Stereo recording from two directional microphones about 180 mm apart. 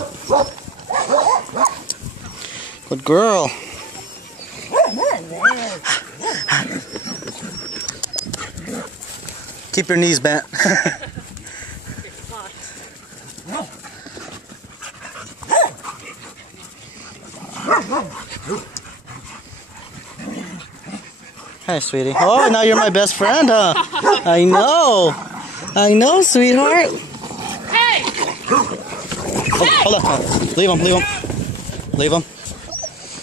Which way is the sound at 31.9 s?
35° left (ahead or behind).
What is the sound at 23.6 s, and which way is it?
Speech, 40° left (ahead or behind).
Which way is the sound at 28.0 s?
35° right (ahead or behind).